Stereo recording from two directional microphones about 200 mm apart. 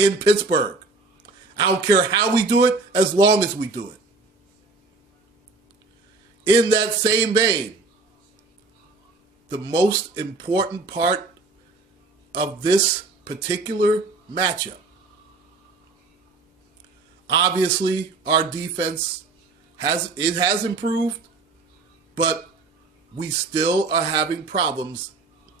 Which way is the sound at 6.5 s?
20° right (ahead or behind).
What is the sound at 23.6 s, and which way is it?
A man's voice, 25° right (ahead or behind).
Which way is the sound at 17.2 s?
20° right (ahead or behind).